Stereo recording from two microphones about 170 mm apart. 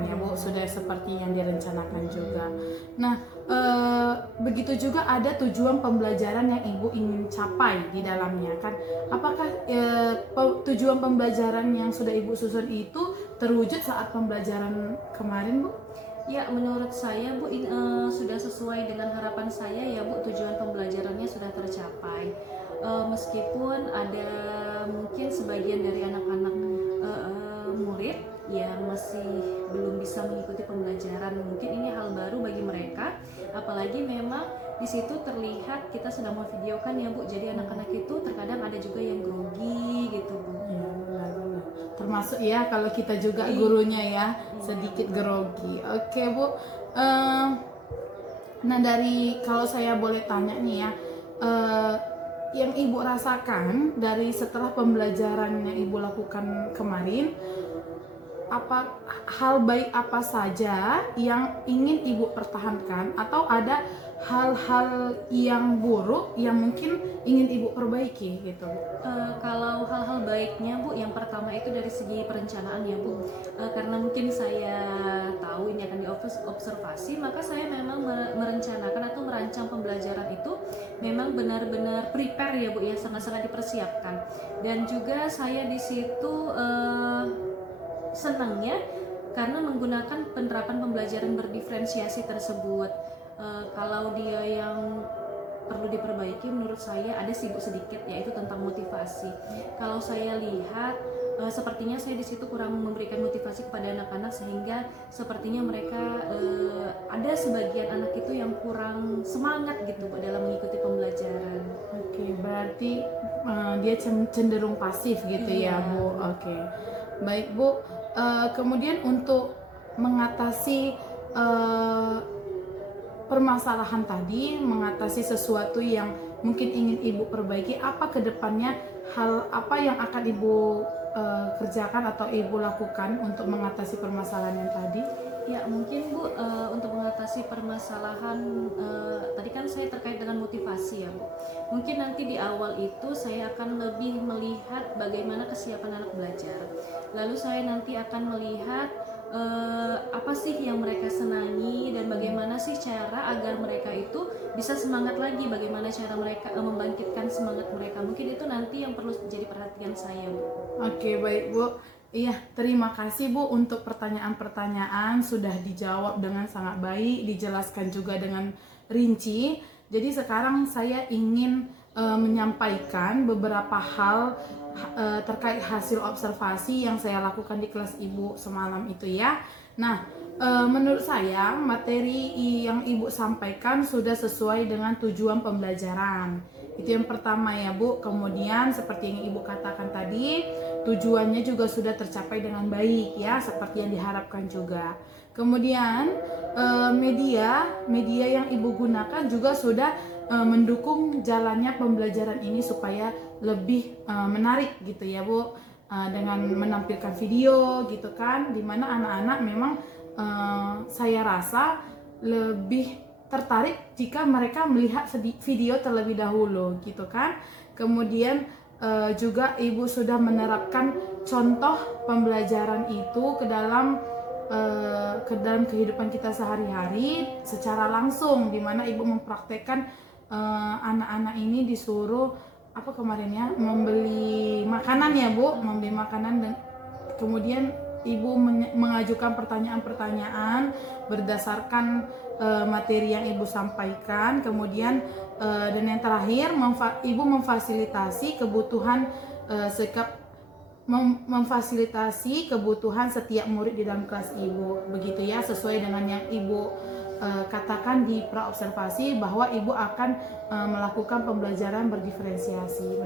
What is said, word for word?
ya Bu, sudah seperti yang direncanakan juga. Nah, e, begitu juga ada tujuan pembelajaran yang Ibu ingin capai di dalamnya kan. Apakah e, tujuan pembelajaran yang sudah Ibu susun itu terwujud saat pembelajaran kemarin, Bu? Ya, menurut saya Bu in, uh, sudah sesuai dengan harapan saya ya Bu, tujuan pembelajarannya sudah tercapai. Uh, meskipun ada mungkin sebagian dari anak-anak uh, uh, murid yang masih belum bisa mengikuti pembelajaran, mungkin ini hal baru bagi mereka, apalagi memang di situ terlihat kita sedang memvideokan ya Bu, jadi anak-anak itu terkadang ada juga yang grogi gitu Bu. Ya, benar-benar. Termasuk ya kalau kita juga gurunya ya sedikit grogi. Oke Bu, uh, nah dari kalau saya boleh tanya nih ya, uh, yang Ibu rasakan dari setelah pembelajaran yang Ibu lakukan kemarin, apa hal baik apa saja yang ingin Ibu pertahankan, atau ada hal-hal yang buruk yang mungkin ingin Ibu perbaiki gitu? Uh, kalau hal-hal baiknya Bu, yang pertama itu dari segi perencanaan ya Bu, uh, karena mungkin saya tahu ini akan diobservasi, maka saya memang merencanakan atau merancang pembelajaran itu memang benar-benar prepare ya Bu ya, sangat-sangat dipersiapkan. Dan juga saya di situ uh, senangnya karena menggunakan penerapan pembelajaran berdiferensiasi tersebut. Uh, kalau dia yang perlu diperbaiki menurut saya ada sih Bu sedikit, yaitu tentang motivasi. Kalau saya lihat uh, sepertinya saya di situ kurang memberikan motivasi kepada anak-anak, sehingga sepertinya mereka uh, ada sebagian anak itu yang kurang semangat gitu Bu dalam mengikuti pembelajaran. Oke, berarti uh, dia cenderung pasif gitu iya. ya Bu. Oke, baik Bu. Uh, kemudian untuk mengatasi uh, permasalahan tadi, mengatasi sesuatu yang mungkin ingin Ibu perbaiki, apa kedepannya, hal apa yang akan Ibu uh, kerjakan atau Ibu lakukan untuk mengatasi permasalahan yang tadi? Ya mungkin Bu, uh, untuk mengatasi permasalahan uh, tadi kan saya terkait dengan motivasi ya Bu. Mungkin nanti di awal itu saya akan lebih melihat bagaimana kesiapan anak belajar. Lalu saya nanti akan melihat Uh, apa sih yang mereka senangi dan bagaimana sih cara agar mereka itu bisa semangat lagi, bagaimana cara mereka uh, membangkitkan semangat mereka. Mungkin itu nanti yang perlu jadi perhatian saya Bu. Oke, baik Bu. Iya, terima kasih Bu untuk pertanyaan-pertanyaan, sudah dijawab dengan sangat baik, dijelaskan juga dengan rinci. Jadi sekarang saya ingin uh, menyampaikan beberapa hal uh, terkait hasil observasi yang saya lakukan di kelas Ibu semalam itu ya. Nah, uh, menurut saya materi yang Ibu sampaikan sudah sesuai dengan tujuan pembelajaran. Itu yang pertama ya Bu. Kemudian seperti yang Ibu katakan tadi, tujuannya juga sudah tercapai dengan baik ya, seperti yang diharapkan juga. Kemudian media media yang Ibu gunakan juga sudah mendukung jalannya pembelajaran ini supaya lebih menarik gitu ya Bu, dengan menampilkan video gitu kan, dimana anak-anak memang saya rasa lebih tertarik jika mereka melihat video terlebih dahulu gitu kan. Kemudian juga Ibu sudah menerapkan contoh pembelajaran itu ke dalam ke dalam kehidupan kita sehari-hari secara langsung, di mana Ibu mempraktekkan uh, anak-anak ini disuruh apa kemarin ya, membeli makanan ya Bu, membeli makanan, dan kemudian Ibu mengajukan pertanyaan-pertanyaan berdasarkan uh, materi yang Ibu sampaikan. Kemudian uh, dan yang terakhir memfa- Ibu memfasilitasi kebutuhan uh, sikap memfasilitasi kebutuhan setiap murid di dalam kelas Ibu, begitu ya, sesuai dengan yang Ibu uh, katakan di praobservasi bahwa Ibu akan uh, melakukan pembelajaran berdiferensiasi.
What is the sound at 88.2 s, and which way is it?
A woman's voice, 20° right (ahead or behind).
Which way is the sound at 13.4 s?
20° left (ahead or behind).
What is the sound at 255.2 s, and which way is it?
A woman's voice, 20° left (ahead or behind).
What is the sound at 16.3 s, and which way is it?
A woman's voice, 20° right (ahead or behind).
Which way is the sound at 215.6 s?
15° left (ahead or behind).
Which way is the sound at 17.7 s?
15° right (ahead or behind).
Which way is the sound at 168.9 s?
20° left (ahead or behind).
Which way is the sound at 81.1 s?
20° right (ahead or behind).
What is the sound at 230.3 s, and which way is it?
A woman's voice, 20° left (ahead or behind).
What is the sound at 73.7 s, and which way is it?
A woman's voice, 20° right (ahead or behind).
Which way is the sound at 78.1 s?
20° right (ahead or behind).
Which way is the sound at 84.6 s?
20° right (ahead or behind).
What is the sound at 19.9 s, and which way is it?
A woman's voice, 20° right (ahead or behind).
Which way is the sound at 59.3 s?
20° left (ahead or behind).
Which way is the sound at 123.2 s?
20° left (ahead or behind).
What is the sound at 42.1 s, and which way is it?
A woman's voice, 20° left (ahead or behind).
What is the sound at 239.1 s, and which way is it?
A woman's voice, 20° left (ahead or behind).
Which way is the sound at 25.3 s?
20° right (ahead or behind).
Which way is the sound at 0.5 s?
20° left (ahead or behind).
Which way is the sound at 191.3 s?
20° left (ahead or behind).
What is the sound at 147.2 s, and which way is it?
A woman's voice, 20° right (ahead or behind).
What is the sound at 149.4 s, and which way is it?
A woman's voice, 20° right (ahead or behind).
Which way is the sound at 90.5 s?
20° right (ahead or behind).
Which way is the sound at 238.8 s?
15° left (ahead or behind).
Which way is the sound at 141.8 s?
20° right (ahead or behind).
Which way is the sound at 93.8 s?
20° right (ahead or behind).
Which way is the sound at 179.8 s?
20° left (ahead or behind).